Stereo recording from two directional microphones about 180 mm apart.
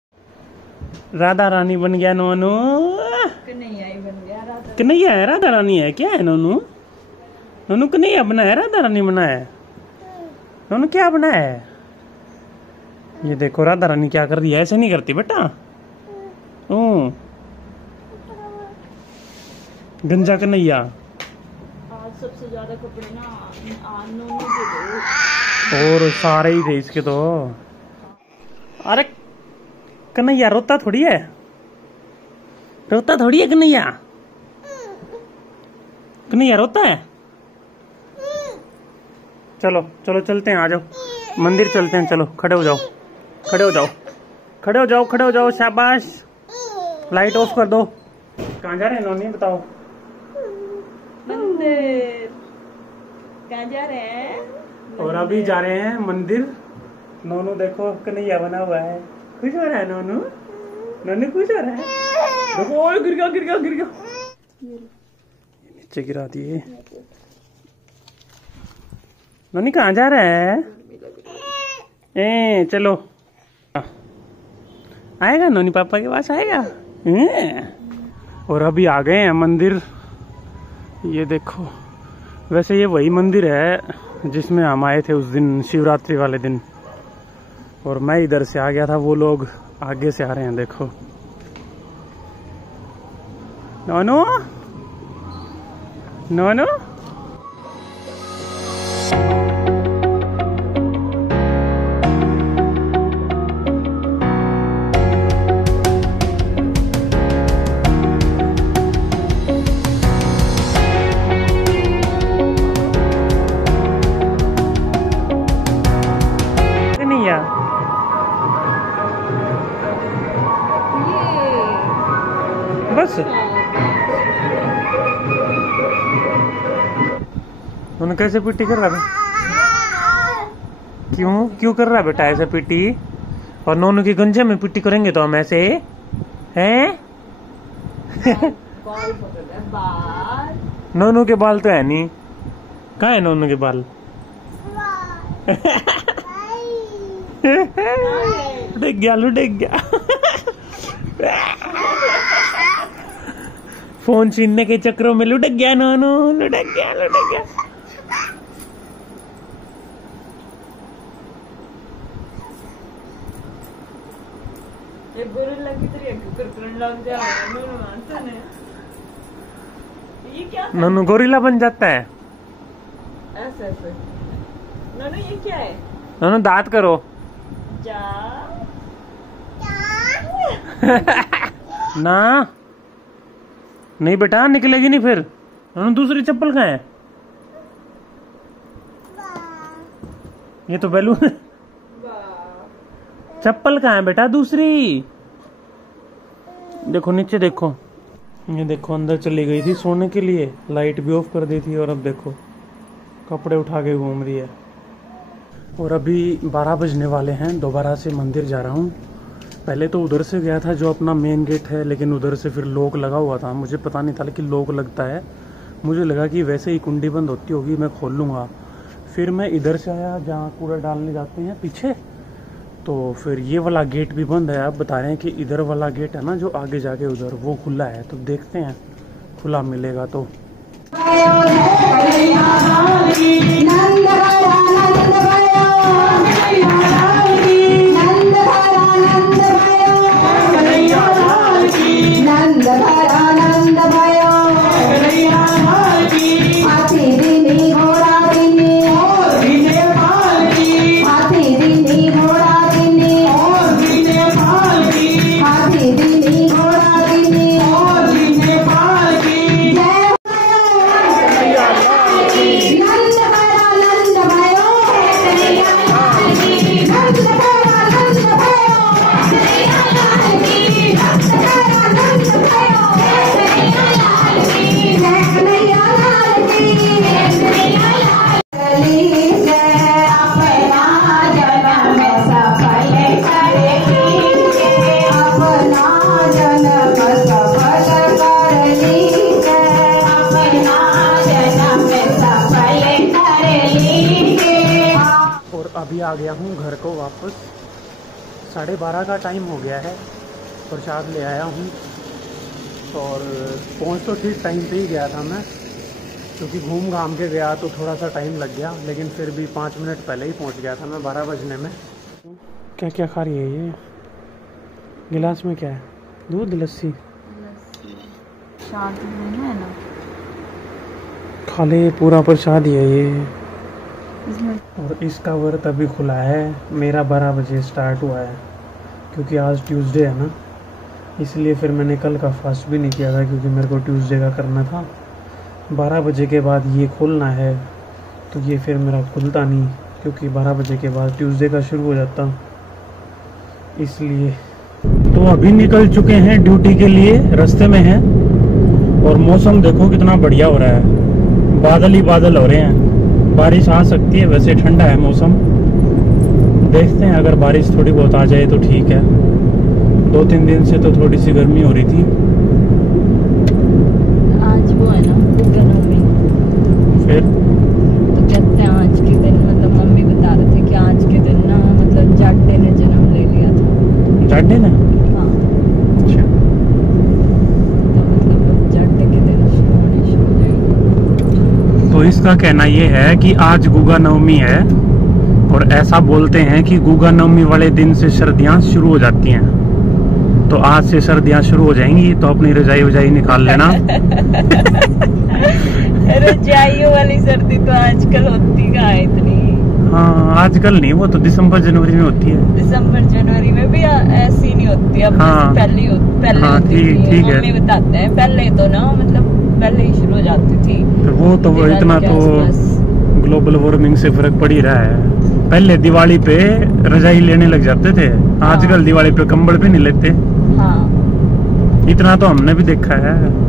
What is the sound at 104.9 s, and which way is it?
Music, centre (ahead or behind).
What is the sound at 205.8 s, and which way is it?
Speech, 5° left (ahead or behind).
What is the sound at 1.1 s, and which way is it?
Speech, 15° left (ahead or behind).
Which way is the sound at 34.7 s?
Centre (ahead or behind).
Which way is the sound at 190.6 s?
25° right (ahead or behind).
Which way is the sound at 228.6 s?
10° left (ahead or behind).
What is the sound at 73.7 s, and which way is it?
Speech, 5° left (ahead or behind).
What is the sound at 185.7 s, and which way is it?
A man's voice, 15° right (ahead or behind).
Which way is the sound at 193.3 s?
15° right (ahead or behind).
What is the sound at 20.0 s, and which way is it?
Speech, 45° left (ahead or behind).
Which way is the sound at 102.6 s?
Centre (ahead or behind).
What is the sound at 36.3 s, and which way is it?
Speech, 35° left (ahead or behind).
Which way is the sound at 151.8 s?
15° left (ahead or behind).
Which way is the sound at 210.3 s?
15° left (ahead or behind).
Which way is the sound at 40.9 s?
5° left (ahead or behind).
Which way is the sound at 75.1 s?
20° left (ahead or behind).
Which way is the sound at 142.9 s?
35° left (ahead or behind).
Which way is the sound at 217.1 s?
Centre (ahead or behind).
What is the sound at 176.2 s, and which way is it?
Speech, 20° left (ahead or behind).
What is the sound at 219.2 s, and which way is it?
A man's voice, 10° left (ahead or behind).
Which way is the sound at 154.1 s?
25° left (ahead or behind).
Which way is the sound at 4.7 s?
35° left (ahead or behind).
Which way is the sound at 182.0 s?
25° left (ahead or behind).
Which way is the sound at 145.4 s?
35° left (ahead or behind).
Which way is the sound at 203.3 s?
5° right (ahead or behind).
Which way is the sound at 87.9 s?
20° left (ahead or behind).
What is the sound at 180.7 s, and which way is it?
Snicker, 5° left (ahead or behind).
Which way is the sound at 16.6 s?
40° left (ahead or behind).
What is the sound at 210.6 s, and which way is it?
Speech, centre (ahead or behind).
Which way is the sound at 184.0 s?
20° left (ahead or behind).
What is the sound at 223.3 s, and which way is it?
A man's voice, 10° left (ahead or behind).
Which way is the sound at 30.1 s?
15° left (ahead or behind).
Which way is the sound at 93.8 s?
10° left (ahead or behind).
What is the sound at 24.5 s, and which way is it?
Speech, 10° left (ahead or behind).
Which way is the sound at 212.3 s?
5° left (ahead or behind).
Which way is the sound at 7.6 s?
35° left (ahead or behind).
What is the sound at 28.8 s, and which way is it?
Speech, 20° left (ahead or behind).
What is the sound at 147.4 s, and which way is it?
Speech, 25° left (ahead or behind).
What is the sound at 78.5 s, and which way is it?
Speech, 10° left (ahead or behind).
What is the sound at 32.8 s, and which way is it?
Speech, 25° left (ahead or behind).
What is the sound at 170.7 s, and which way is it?
Speech, 15° left (ahead or behind).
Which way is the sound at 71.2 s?
10° left (ahead or behind).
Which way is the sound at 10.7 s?
15° left (ahead or behind).